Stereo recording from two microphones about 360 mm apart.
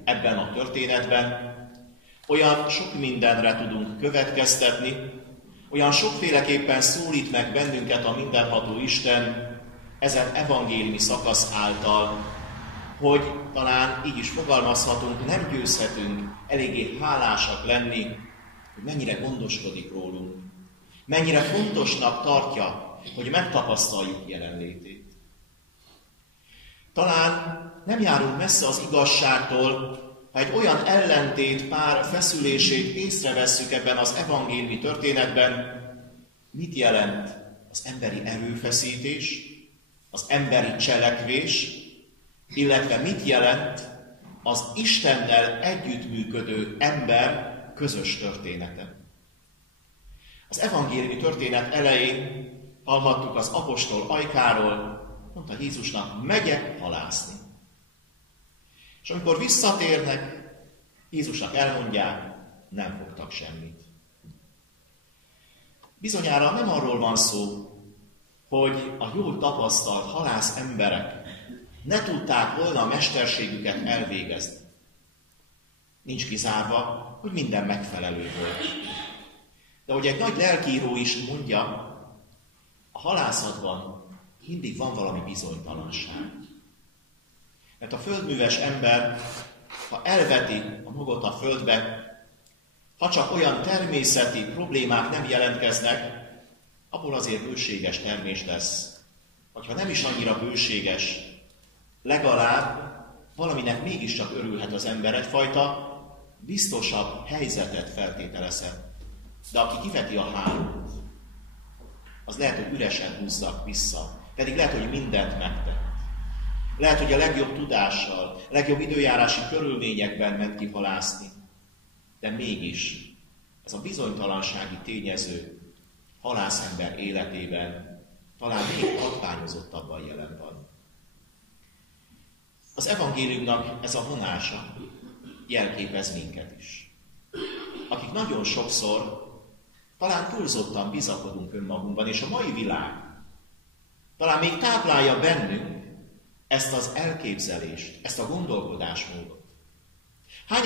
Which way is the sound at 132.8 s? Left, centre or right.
Left.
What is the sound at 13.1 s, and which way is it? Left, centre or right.
A man's voice, left.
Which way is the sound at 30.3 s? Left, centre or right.
Left.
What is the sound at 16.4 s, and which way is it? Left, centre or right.
A man's voice, left.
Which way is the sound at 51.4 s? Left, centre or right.
Left.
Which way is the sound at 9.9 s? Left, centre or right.
Left.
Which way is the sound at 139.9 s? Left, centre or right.
Left.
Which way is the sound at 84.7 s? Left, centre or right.
Left.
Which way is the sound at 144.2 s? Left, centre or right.
Left.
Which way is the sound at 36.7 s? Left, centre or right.
Left.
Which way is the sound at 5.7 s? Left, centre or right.
Left.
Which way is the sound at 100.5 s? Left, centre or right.
Left.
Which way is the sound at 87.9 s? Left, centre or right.
Left.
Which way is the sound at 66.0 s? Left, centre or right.
Left.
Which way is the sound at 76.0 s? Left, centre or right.
Left.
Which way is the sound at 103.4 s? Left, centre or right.
Left.